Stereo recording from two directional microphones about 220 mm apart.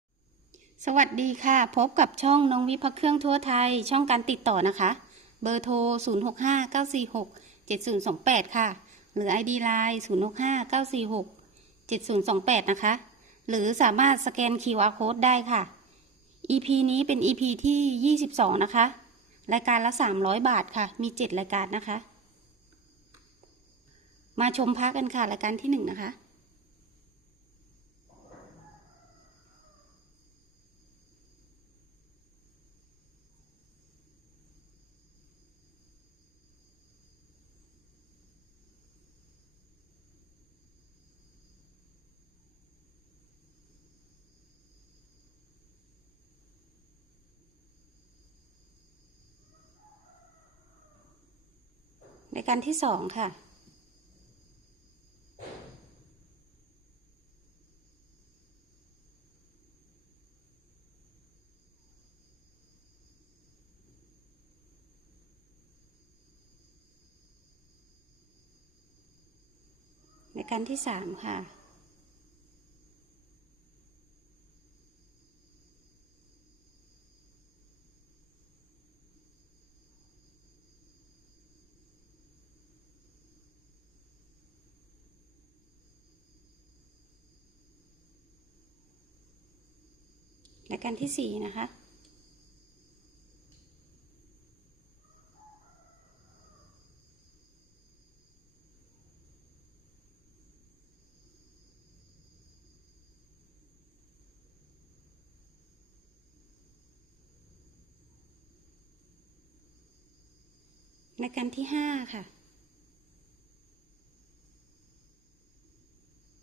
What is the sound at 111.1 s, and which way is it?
A woman's voice, 35° right (ahead or behind).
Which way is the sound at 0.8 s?
35° right (ahead or behind).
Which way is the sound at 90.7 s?
30° right (ahead or behind).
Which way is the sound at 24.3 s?
30° right (ahead or behind).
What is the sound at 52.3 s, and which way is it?
A woman's voice, 30° right (ahead or behind).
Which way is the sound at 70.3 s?
30° right (ahead or behind).